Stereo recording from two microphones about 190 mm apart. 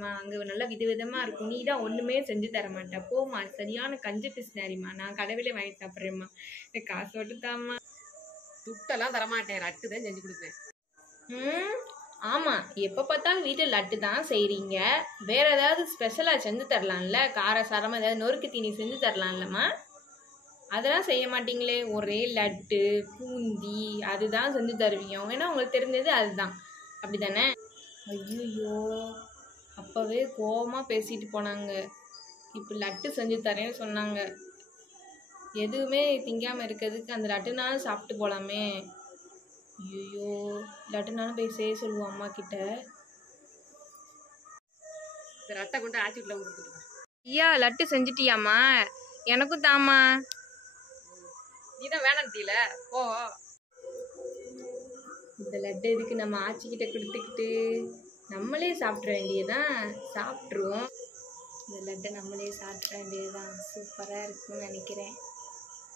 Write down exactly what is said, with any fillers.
அங்கே நல்லா விதவிதமாக இருக்கும். நீ தான் ஒன்றுமே செஞ்சு தர மாட்டேன். போம்மா, சரியான கஞ்சி பிஸ்னாரிம்மா. நான் கடைவிலே வாங்கி சாப்பிட்றேம்மா. எனக்கு காசு விட்டுத்தாம்மா. துட்டெல்லாம் தரமாட்டேன், லட்டு தான் செஞ்சு கொடுப்பேன். ம் ஆமாம், எப்போ பார்த்தாலும் வீட்டில் லட்டு தான் செய்கிறீங்க. வேறு ஏதாவது ஸ்பெஷலாக செஞ்சு தரலாம்ல? காரசாரமாக ஏதாவது நொறுக்கு தீனி செஞ்சு தரலாம்லம்மா? அதெல்லாம் செய்ய மாட்டிங்களே. ஒரே லட்டு பூந்தி அதுதான் செஞ்சு தருவீங்க. ஏன்னா உங்களுக்கு தெரிஞ்சது அதுதான், அப்படி தானே? ஐயோ, அப்போவே கோபமாக பேசிட்டு போனாங்க. இப்போ லட்டு செஞ்சு தரேன்னு சொன்னாங்க. எதுவுமே திங்காமல் இருக்கிறதுக்கு அந்த லட்டுனாலும் சாப்பிட்டு போகலாமே. ஐயோ, லட்டுனாலும் போய் செய்ய சொல்லுவோம் அம்மா கிட்ட. லட்டை கொண்டு ஆச்சி வீட்டில் கொடுத்துருவேன். ஐயா, லட்டு செஞ்சிட்டியாம்மா? எனக்கும் தாம்மா. நீ தான் வேணான்ட்டீல, ஓ. இந்த லட்டு இதுக்கு நம்ம ஆச்சிக்கிட்ட கொடுத்துக்கிட்டு நம்மளே சாப்பிட்ற வேண்டியதான். சாப்பிட்ருவோம். இந்த லட்டை நம்மளே சாப்பிட்ற வேண்டியதுதான். சூப்பராக இருக்குன்னு நினைக்கிறேன்.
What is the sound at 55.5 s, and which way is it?
Speech, 15° right (ahead or behind).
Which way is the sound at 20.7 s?
20° right (ahead or behind).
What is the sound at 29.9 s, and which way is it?
A woman's voice, 20° right (ahead or behind).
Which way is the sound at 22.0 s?
20° right (ahead or behind).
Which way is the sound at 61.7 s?
10° right (ahead or behind).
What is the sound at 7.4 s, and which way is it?
Speech, 10° left (ahead or behind).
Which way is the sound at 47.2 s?
10° right (ahead or behind).